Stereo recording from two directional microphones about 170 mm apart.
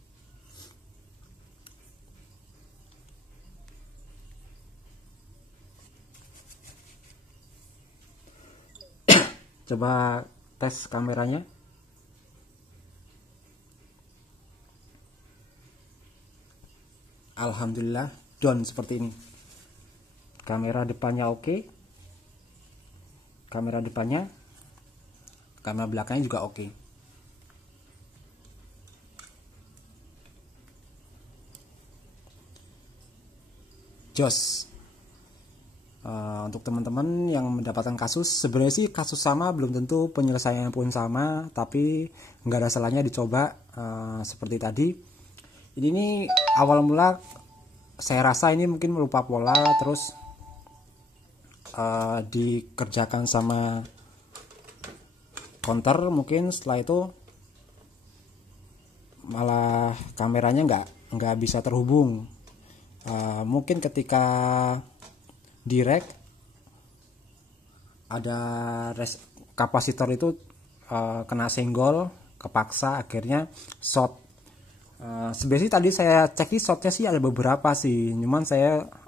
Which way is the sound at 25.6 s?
20° left (ahead or behind).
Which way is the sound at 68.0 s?
25° left (ahead or behind).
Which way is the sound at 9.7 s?
25° left (ahead or behind).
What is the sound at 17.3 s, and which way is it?
Speech, 30° left (ahead or behind).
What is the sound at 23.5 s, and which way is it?
Speech, 30° left (ahead or behind).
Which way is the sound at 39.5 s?
20° left (ahead or behind).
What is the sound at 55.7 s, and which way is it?
Speech, 30° left (ahead or behind).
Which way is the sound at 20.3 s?
25° left (ahead or behind).